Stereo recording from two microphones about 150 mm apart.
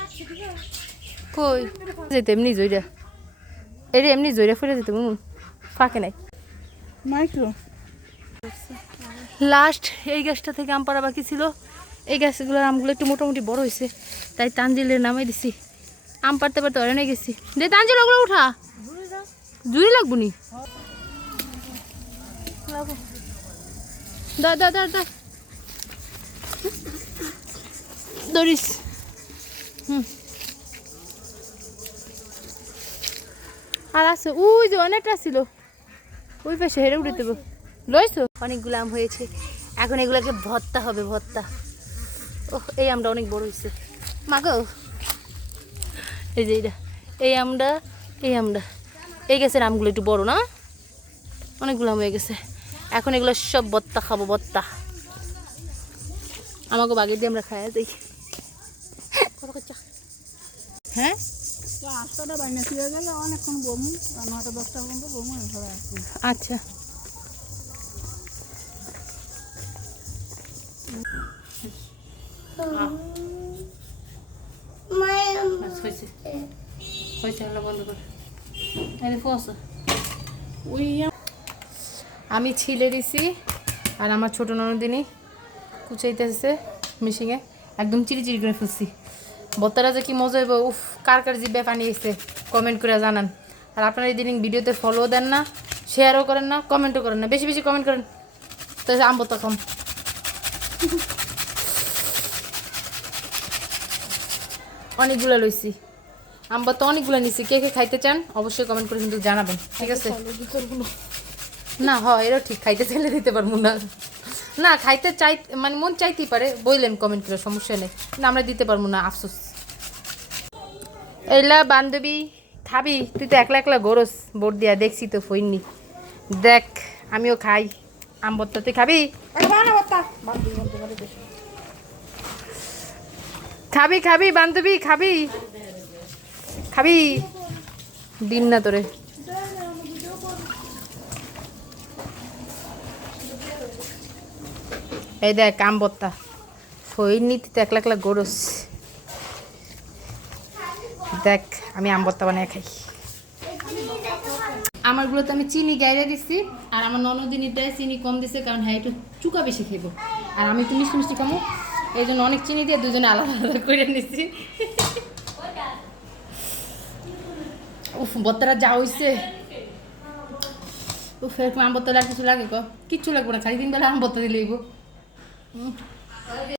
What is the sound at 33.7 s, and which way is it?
Speech, 15° left (ahead or behind).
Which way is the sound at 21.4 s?
90° right.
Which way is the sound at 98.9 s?
30° right (ahead or behind).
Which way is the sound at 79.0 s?
90° left.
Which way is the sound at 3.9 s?
15° right (ahead or behind).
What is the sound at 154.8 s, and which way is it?
A woman's voice, 25° right (ahead or behind).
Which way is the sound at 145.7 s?
10° right (ahead or behind).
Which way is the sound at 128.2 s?
10° right (ahead or behind).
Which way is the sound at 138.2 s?
20° right (ahead or behind).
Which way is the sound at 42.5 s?
20° right (ahead or behind).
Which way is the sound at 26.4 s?
15° right (ahead or behind).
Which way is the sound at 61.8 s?
25° left (ahead or behind).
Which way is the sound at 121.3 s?
25° right (ahead or behind).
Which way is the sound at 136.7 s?
20° right (ahead or behind).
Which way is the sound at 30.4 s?
80° right.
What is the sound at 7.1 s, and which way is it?
Speech, 90° left.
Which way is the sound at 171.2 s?
40° right (ahead or behind).